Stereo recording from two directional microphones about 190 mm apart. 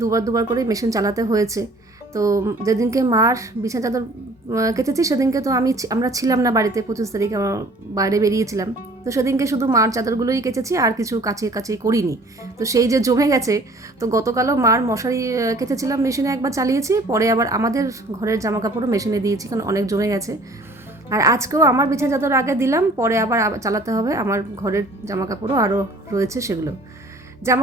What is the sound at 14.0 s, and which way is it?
A woman's voice, 15° right (ahead or behind).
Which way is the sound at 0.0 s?
15° right (ahead or behind).